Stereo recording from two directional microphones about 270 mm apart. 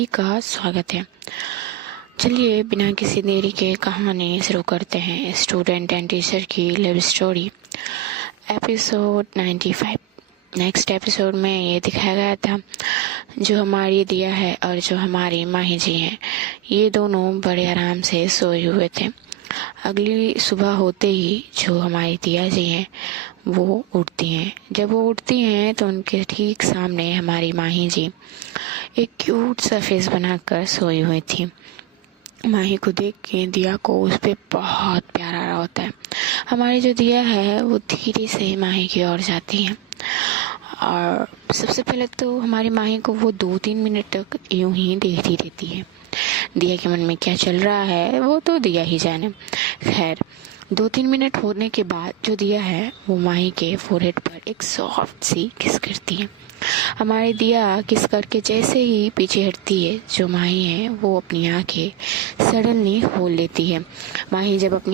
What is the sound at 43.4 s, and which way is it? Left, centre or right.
A woman's voice, right.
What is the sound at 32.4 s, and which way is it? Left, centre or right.
Speech, right.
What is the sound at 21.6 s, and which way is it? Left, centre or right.
Speech, right.